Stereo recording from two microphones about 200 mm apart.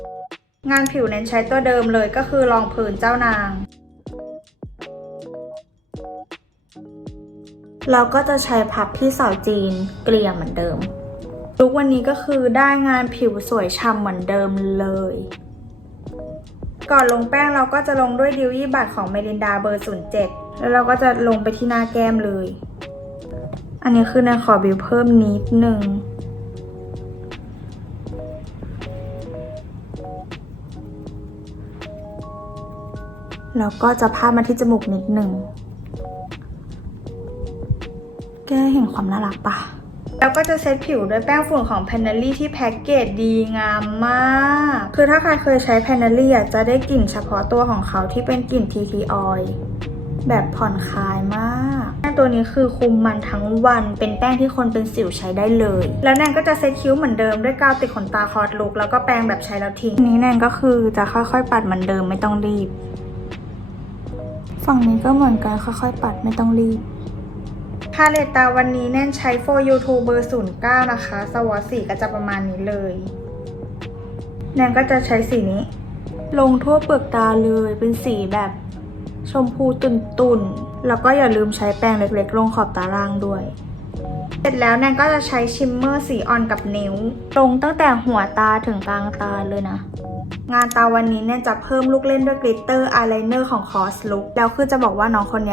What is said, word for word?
งานผิวเน้นใช้ตัวเดิมเลยก็คือรองพื้นเจ้านางเราก็จะใช้พับที่สาวจีนเกลี่ยเหมือนเดิมลุควันนี้ก็คือได้งานผิวสวยฉ่ำเหมือนเดิมเลยก่อนลงแป้งเราก็จะลงด้วยดิวยี่บัตของเมลินดาเบอร์ศูนย์เจ็ดแล้วเราก็จะลงไปที่หน้าแก้มเลยอันนี้คือในขอบิวเพิ่มนิดนึงแล้วก็จะพาดมาที่จมูกนิดนึงแกเห็นความน่ารักปะแล้วก็จะเซตผิวด้วยแป้งฝุ่นของ Panelly ที่แพ็กเกจดีงามมากคือถ้าใครเคยใช้ Panelly อ่ะจะได้กลิ่นเฉพาะตัวของเขาที่เป็นกลิ่น ที ที Oil แบบผ่อนคลายมากแป้งตัวนี้คือคุมมันทั้งวันเป็นแป้งที่คนเป็นสิวใช้ได้เลยแล้วแนนก็จะเซตคิ้วเหมือนเดิมด้วยกาวติดขนตาคอร์ดลุคแล้วก็แปรงแบบใช้แล้วทิ้งนี้แนนก็คือจะค่อยๆปัดเหมือนเดิมไม่ต้องรีบฝั่งนี้ก็เหมือนกันค่อยๆปัดไม่ต้องรีบพาเลตตาวันนี้แน่นใช้ โฟร์ ยู ทู เบอร์ศูนย์เก้านะคะสวอตสีก็จะประมาณนี้เลยแนนก็จะใช้สีนี้ลงทั่วเปลือกตาเลยเป็นสีแบบชมพูตุ่นๆแล้วก็อย่าลืมใช้แป้งเล็กๆลงขอบตาล่างด้วยเสร็จแล้วแนนก็จะใช้ชิมเมอร์สีอ่อนกับนิ้วลงตั้งแต่หัวตาถึงกลางตาเลยนะงานตาวันนี้เนี่ยจะเพิ่มลูกเล่นด้วยกลิตเตอร์อายไลเนอร์ของคอสลุคแล้วคือจะบอกว่าน้องคนนี้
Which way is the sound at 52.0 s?
Centre (ahead or behind).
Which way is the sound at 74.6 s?
10° right (ahead or behind).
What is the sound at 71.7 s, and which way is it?
A woman's voice, 5° right (ahead or behind).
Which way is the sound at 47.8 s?
10° right (ahead or behind).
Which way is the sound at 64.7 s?
15° right (ahead or behind).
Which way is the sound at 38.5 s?
10° right (ahead or behind).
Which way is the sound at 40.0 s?
Centre (ahead or behind).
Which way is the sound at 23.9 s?
10° right (ahead or behind).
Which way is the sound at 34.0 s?
15° right (ahead or behind).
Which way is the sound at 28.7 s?
Centre (ahead or behind).